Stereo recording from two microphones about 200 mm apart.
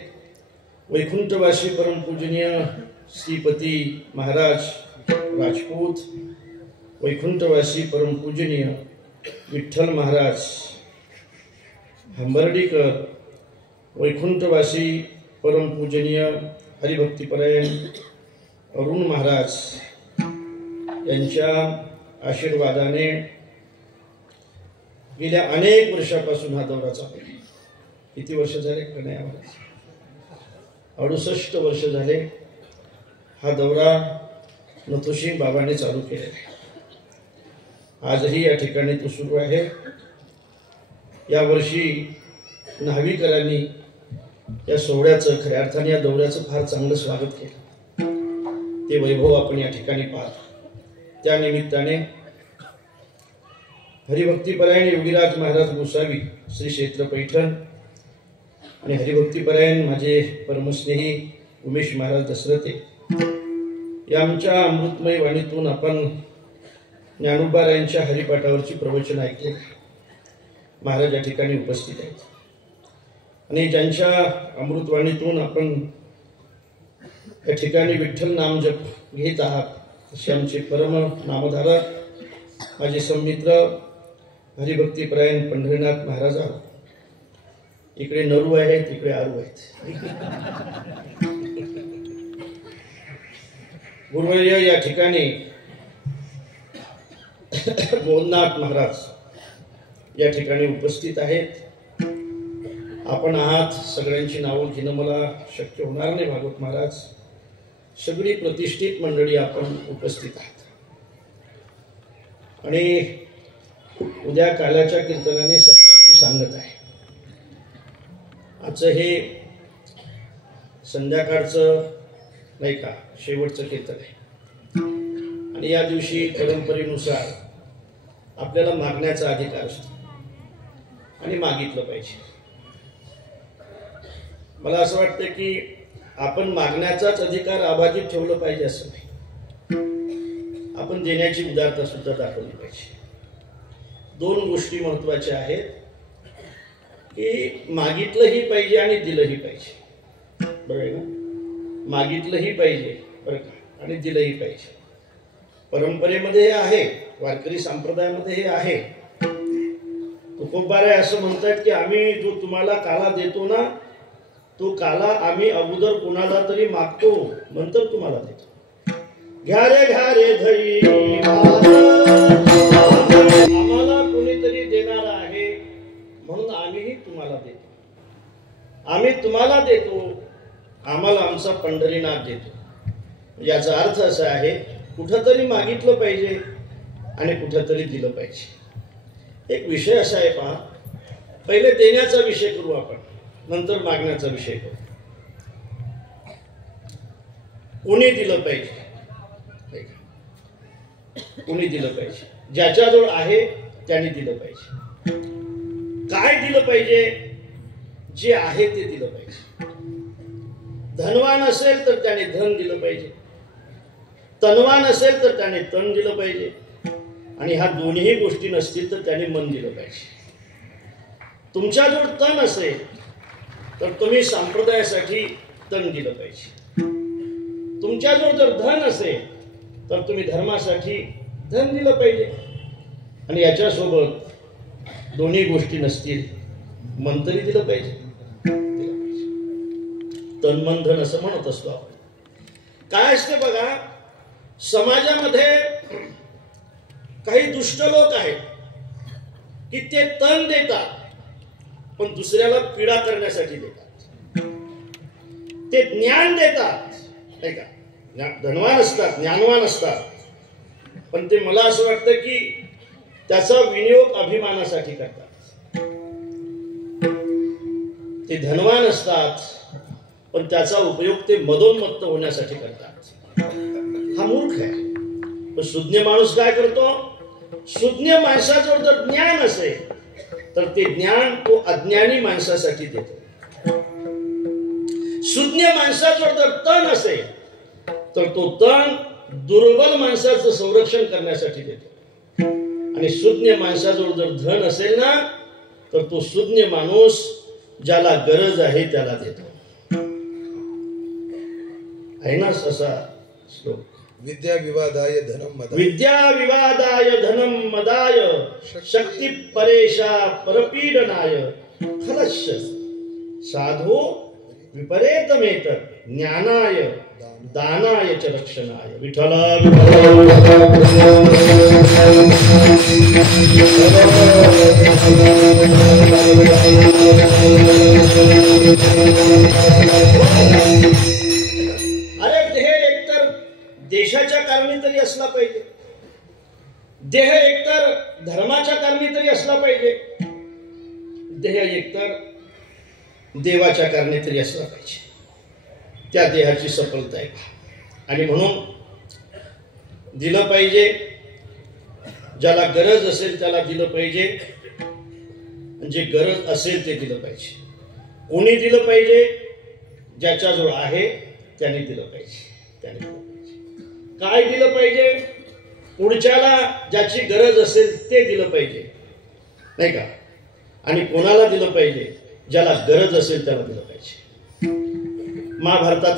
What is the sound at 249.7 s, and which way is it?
A man's voice, 25° right (ahead or behind).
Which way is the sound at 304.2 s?
25° right (ahead or behind).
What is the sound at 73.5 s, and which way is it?
A man's voice, 20° right (ahead or behind).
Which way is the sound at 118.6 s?
25° right (ahead or behind).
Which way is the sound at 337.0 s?
25° right (ahead or behind).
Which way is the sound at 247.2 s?
25° right (ahead or behind).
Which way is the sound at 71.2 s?
25° right (ahead or behind).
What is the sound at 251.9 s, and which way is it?
A man's voice, 25° right (ahead or behind).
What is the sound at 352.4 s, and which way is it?
A man's voice, 25° right (ahead or behind).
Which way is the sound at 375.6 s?
25° right (ahead or behind).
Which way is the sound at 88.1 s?
20° right (ahead or behind).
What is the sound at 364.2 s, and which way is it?
A man's voice, 25° right (ahead or behind).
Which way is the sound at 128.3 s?
25° right (ahead or behind).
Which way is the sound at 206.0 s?
25° right (ahead or behind).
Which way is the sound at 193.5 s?
25° right (ahead or behind).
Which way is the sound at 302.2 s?
25° right (ahead or behind).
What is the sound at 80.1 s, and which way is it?
A man's voice, 20° right (ahead or behind).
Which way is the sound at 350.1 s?
25° right (ahead or behind).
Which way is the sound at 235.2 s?
25° right (ahead or behind).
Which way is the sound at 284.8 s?
25° right (ahead or behind).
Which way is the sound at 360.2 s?
25° right (ahead or behind).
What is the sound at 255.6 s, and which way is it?
A man's voice, 25° right (ahead or behind).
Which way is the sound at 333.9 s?
25° right (ahead or behind).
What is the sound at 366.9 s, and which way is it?
A man's voice, 25° right (ahead or behind).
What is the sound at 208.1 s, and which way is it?
A man's voice, 25° right (ahead or behind).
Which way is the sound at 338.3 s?
25° right (ahead or behind).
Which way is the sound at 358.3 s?
25° right (ahead or behind).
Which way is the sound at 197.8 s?
25° right (ahead or behind).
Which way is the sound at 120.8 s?
25° right (ahead or behind).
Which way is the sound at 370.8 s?
25° right (ahead or behind).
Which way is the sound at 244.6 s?
25° right (ahead or behind).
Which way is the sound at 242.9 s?
25° right (ahead or behind).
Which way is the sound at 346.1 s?
25° right (ahead or behind).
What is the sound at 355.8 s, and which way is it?
A man's voice, 25° right (ahead or behind).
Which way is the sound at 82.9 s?
20° right (ahead or behind).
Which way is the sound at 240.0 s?
25° right (ahead or behind).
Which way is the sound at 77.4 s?
25° right (ahead or behind).